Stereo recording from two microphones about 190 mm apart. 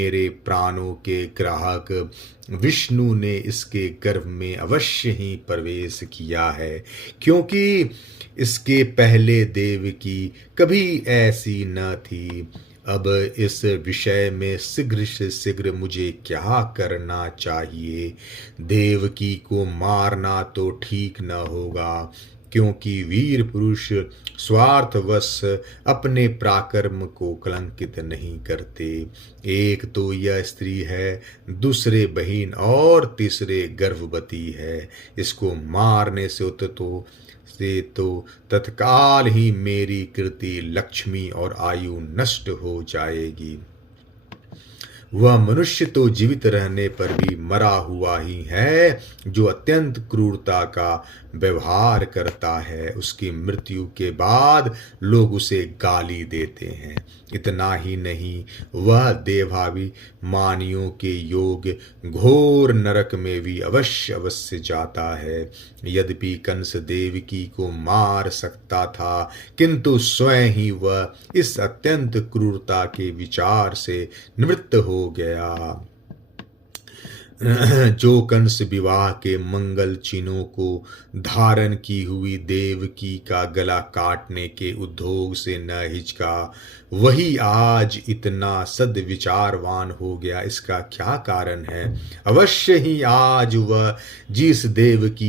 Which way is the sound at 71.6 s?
60° right (ahead or behind).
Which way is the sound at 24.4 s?
55° right (ahead or behind).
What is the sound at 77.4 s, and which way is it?
Speech, 60° right (ahead or behind).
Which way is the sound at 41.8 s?
90° right.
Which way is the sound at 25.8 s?
75° right (ahead or behind).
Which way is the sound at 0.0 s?
60° right (ahead or behind).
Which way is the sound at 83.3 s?
60° right (ahead or behind).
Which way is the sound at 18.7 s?
60° right (ahead or behind).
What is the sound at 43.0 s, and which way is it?
Speech, 55° right (ahead or behind).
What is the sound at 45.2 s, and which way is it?
Speech, 60° right (ahead or behind).